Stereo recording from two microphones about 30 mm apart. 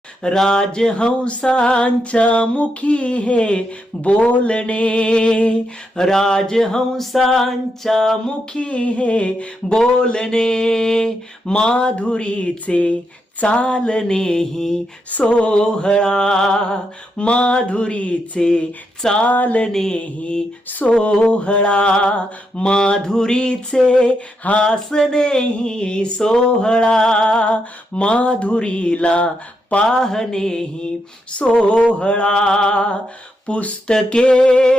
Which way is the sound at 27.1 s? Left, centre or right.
Left.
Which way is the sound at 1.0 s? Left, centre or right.
Left.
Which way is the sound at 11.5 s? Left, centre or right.
Left.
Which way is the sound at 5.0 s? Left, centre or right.
Left.